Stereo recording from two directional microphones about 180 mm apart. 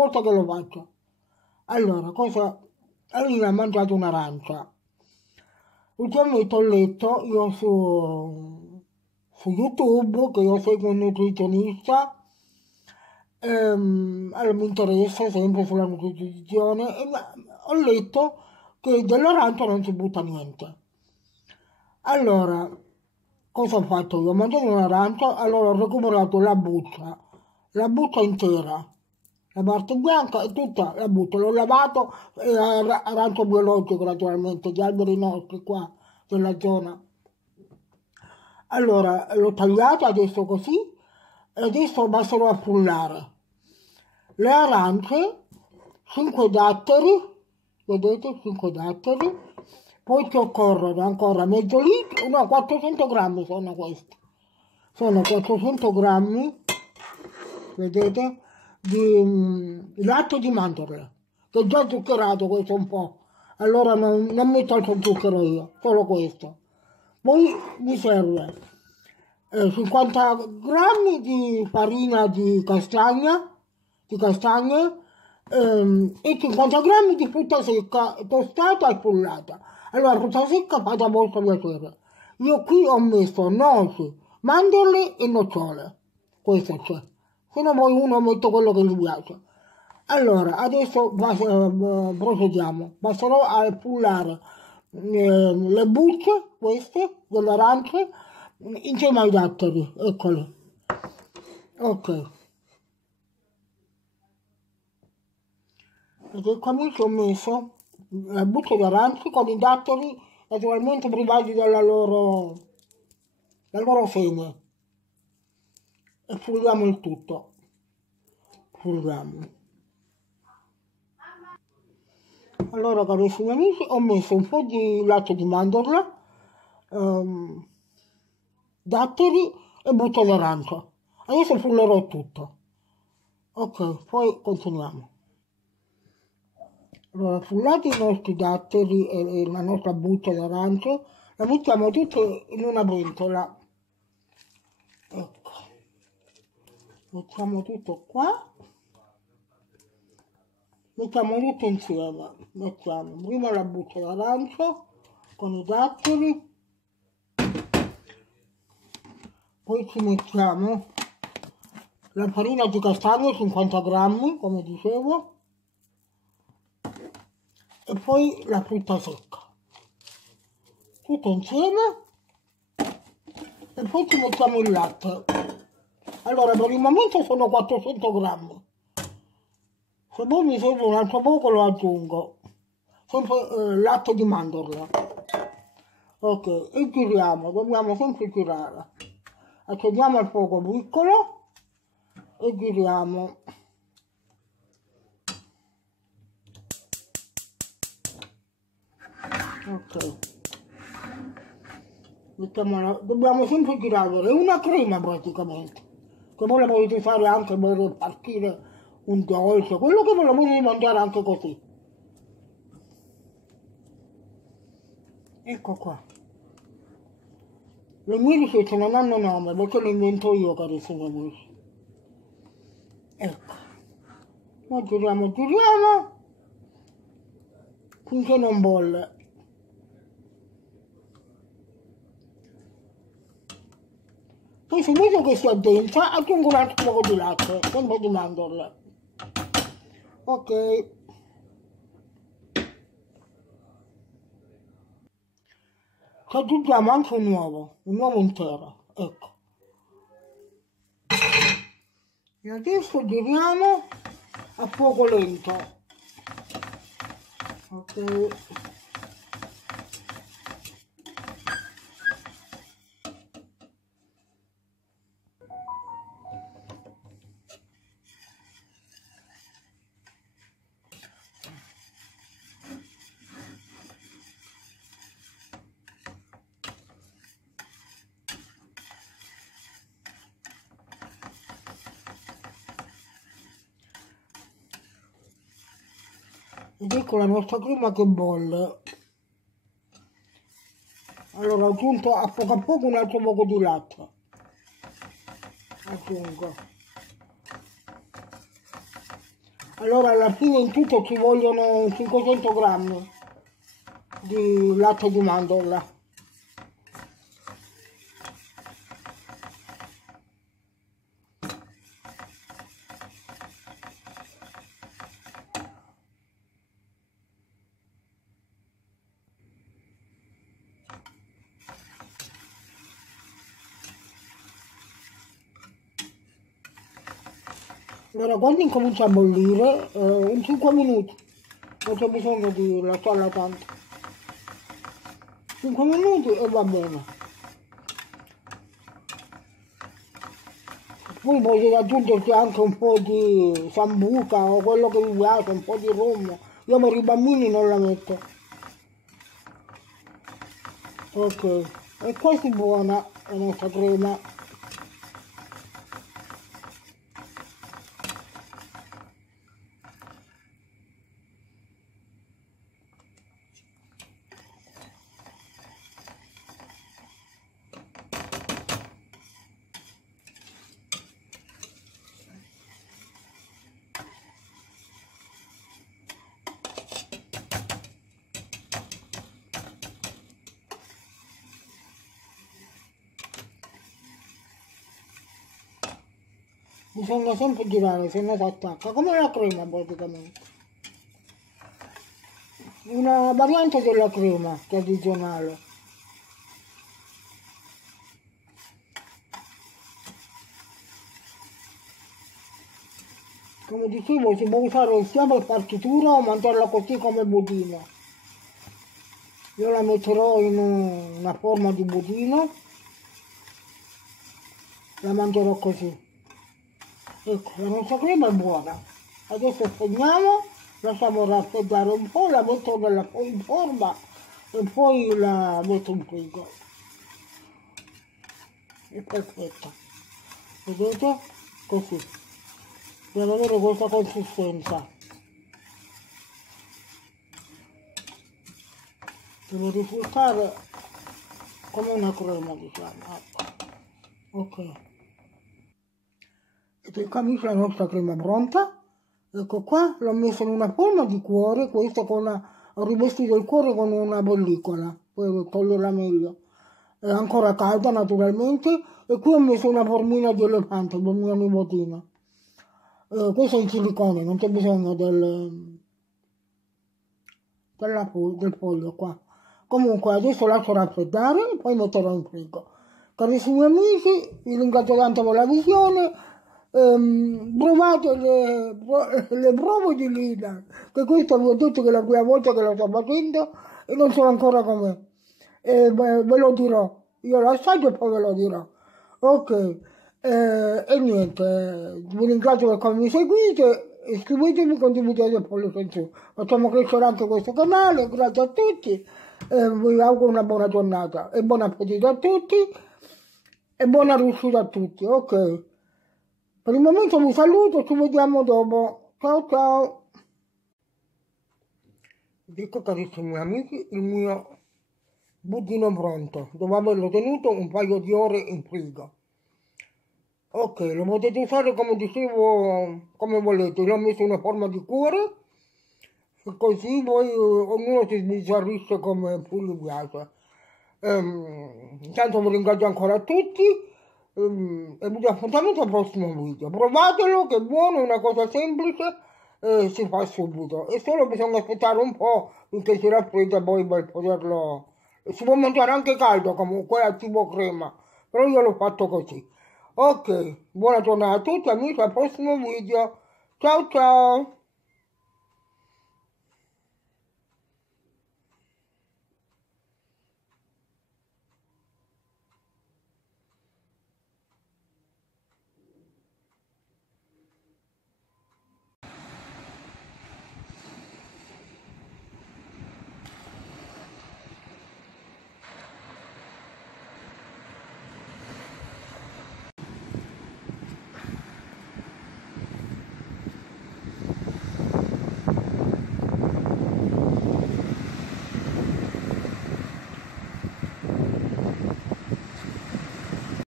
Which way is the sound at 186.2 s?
50° left (ahead or behind).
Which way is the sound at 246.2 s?
25° left (ahead or behind).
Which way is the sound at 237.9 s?
45° left (ahead or behind).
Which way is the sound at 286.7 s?
40° left (ahead or behind).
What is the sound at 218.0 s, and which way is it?
Speech, 45° left (ahead or behind).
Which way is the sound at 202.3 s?
50° left (ahead or behind).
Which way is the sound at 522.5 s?
5° left (ahead or behind).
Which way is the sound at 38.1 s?
25° left (ahead or behind).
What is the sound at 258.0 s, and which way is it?
Rub, centre (ahead or behind).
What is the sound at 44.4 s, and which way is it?
Speech, 25° left (ahead or behind).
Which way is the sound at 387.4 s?
45° left (ahead or behind).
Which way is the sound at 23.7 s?
30° left (ahead or behind).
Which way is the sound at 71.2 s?
25° left (ahead or behind).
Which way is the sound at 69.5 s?
35° left (ahead or behind).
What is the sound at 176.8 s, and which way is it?
Speech, 35° left (ahead or behind).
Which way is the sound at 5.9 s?
30° left (ahead or behind).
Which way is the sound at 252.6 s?
35° left (ahead or behind).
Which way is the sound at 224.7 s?
50° left (ahead or behind).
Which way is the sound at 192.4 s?
50° left (ahead or behind).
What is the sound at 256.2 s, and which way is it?
Wood, centre (ahead or behind).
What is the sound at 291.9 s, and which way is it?
Speech, 45° left (ahead or behind).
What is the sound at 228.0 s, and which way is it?
Speech, 50° left (ahead or behind).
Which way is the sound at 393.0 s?
45° left (ahead or behind).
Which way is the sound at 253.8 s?
Centre (ahead or behind).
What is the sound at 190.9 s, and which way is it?
Speech, 50° left (ahead or behind).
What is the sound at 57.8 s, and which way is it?
Speech, 35° left (ahead or behind).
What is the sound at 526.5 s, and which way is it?
Speech, 10° left (ahead or behind).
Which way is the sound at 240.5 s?
45° left (ahead or behind).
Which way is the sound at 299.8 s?
50° left (ahead or behind).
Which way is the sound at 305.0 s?
45° left (ahead or behind).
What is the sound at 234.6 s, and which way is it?
Speech, 50° left (ahead or behind).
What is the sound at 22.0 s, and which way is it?
Speech, 30° left (ahead or behind).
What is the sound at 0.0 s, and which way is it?
Speech, 30° left (ahead or behind).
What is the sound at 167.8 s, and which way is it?
Speech, 35° left (ahead or behind).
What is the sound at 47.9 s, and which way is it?
Speech, 25° left (ahead or behind).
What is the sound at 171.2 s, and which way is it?
Speech, 30° left (ahead or behind).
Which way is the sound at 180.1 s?
30° left (ahead or behind).